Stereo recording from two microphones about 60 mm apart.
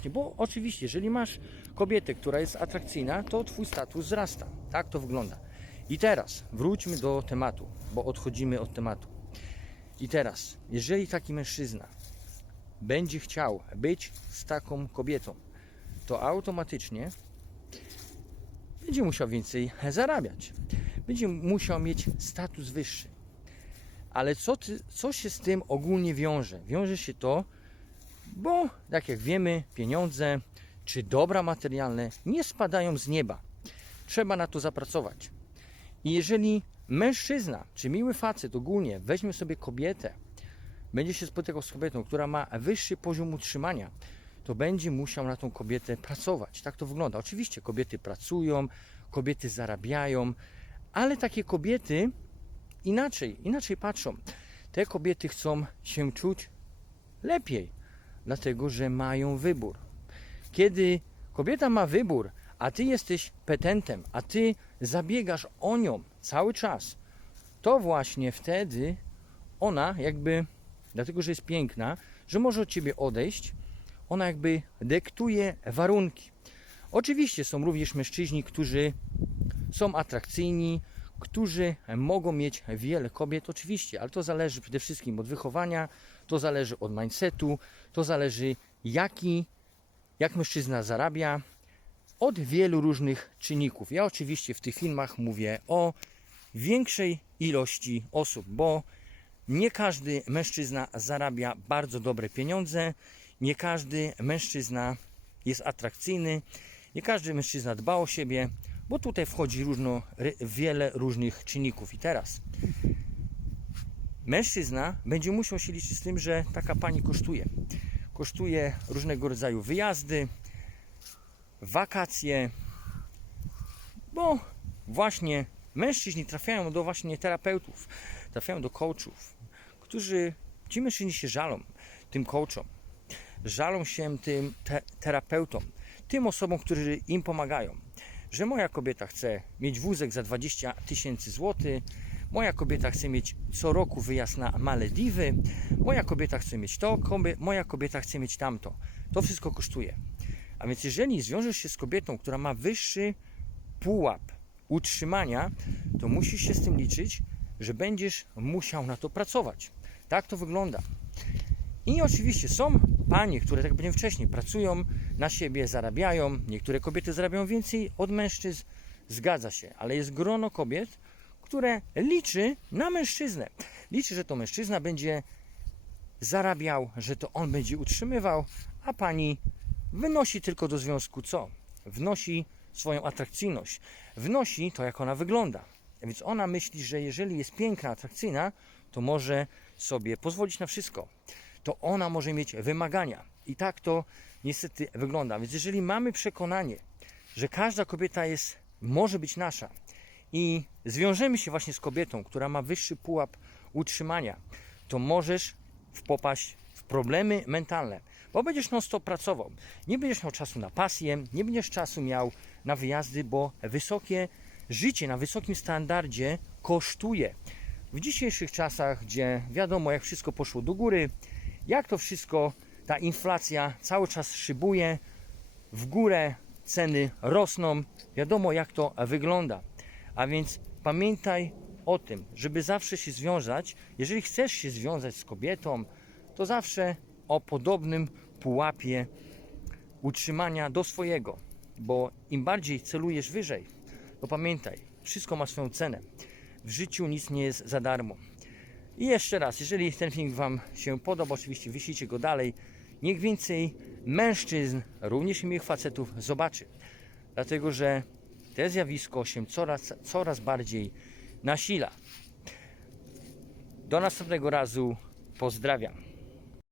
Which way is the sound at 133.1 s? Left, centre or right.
Right.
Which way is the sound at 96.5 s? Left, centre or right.
Right.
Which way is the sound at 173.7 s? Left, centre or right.
Right.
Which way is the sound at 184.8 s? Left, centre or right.
Right.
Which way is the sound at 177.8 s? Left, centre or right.
Right.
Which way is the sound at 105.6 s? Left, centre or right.
Right.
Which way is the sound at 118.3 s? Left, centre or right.
Right.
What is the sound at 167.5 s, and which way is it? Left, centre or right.
Speech, right.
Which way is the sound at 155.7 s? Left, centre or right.
Right.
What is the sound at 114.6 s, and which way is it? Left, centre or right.
Speech, right.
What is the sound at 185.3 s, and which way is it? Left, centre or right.
Speech, right.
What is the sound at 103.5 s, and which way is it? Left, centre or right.
Speech, right.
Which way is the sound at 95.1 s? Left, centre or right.
Right.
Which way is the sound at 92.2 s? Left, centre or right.
Centre.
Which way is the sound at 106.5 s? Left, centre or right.
Right.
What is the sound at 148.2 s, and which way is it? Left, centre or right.
Speech, right.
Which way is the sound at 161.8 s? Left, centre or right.
Right.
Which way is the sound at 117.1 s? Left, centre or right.
Right.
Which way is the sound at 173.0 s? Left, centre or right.
Right.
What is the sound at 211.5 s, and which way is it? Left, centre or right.
A man's voice, right.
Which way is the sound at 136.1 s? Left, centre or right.
Right.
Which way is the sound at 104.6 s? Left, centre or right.
Right.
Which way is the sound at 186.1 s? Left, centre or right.
Right.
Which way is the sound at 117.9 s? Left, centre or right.
Right.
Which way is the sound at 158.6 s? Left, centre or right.
Right.